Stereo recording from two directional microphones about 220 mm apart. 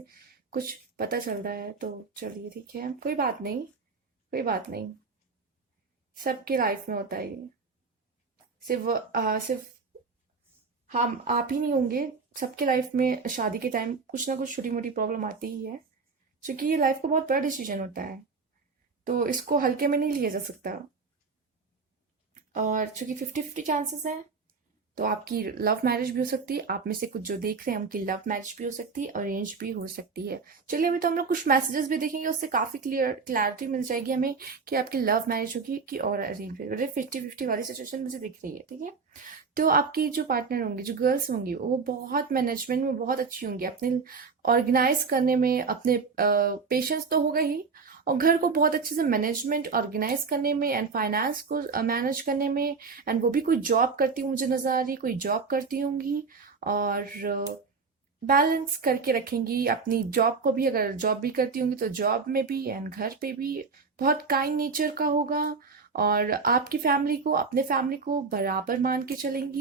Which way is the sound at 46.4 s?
40° right (ahead or behind).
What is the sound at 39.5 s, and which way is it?
Speech, 40° right (ahead or behind).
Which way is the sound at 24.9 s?
40° right (ahead or behind).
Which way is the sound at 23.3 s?
35° right (ahead or behind).